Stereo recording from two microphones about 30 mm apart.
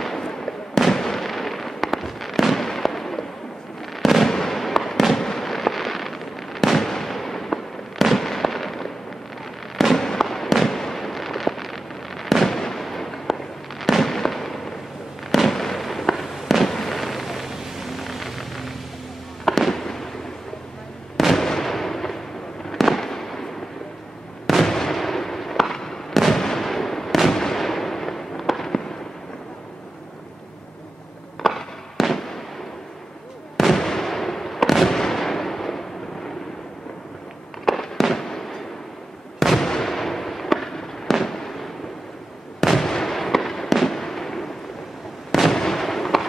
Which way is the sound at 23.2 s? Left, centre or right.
Centre.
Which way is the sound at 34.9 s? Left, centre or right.
Centre.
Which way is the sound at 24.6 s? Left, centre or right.
Centre.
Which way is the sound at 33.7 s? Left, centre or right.
Centre.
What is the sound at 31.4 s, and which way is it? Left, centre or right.
Fireworks, centre.